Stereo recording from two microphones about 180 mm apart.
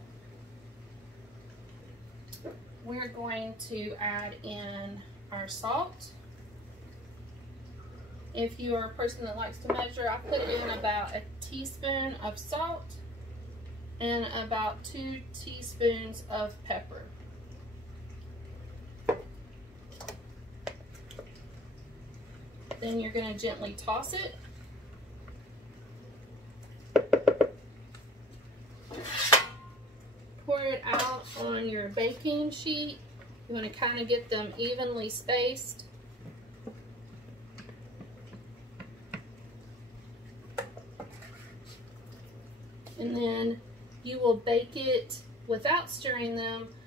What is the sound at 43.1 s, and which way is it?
Speech, 30° right (ahead or behind).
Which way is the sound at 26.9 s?
Centre (ahead or behind).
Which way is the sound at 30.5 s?
25° right (ahead or behind).